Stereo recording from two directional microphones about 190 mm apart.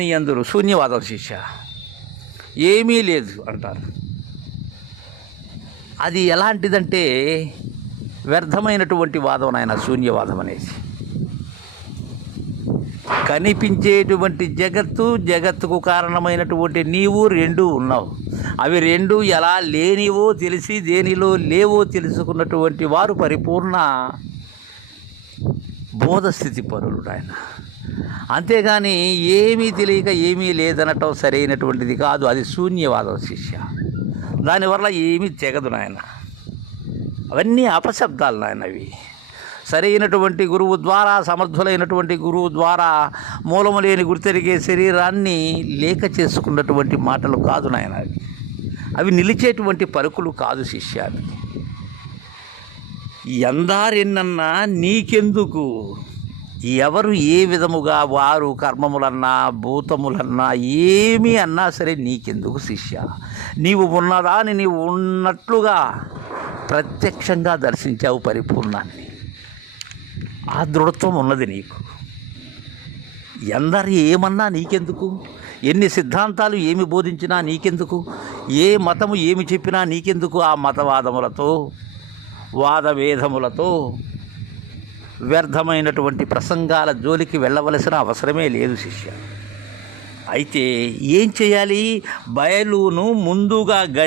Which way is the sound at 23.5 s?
40° right (ahead or behind).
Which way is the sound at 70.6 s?
45° right (ahead or behind).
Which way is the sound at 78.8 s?
30° right (ahead or behind).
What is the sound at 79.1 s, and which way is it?
Speech, 45° right (ahead or behind).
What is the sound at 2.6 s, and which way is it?
Speech, 45° right (ahead or behind).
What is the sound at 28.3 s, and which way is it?
A man's voice, 40° right (ahead or behind).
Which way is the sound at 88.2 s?
45° right (ahead or behind).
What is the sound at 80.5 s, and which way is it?
Speech, 25° right (ahead or behind).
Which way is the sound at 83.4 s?
45° right (ahead or behind).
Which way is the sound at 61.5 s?
30° right (ahead or behind).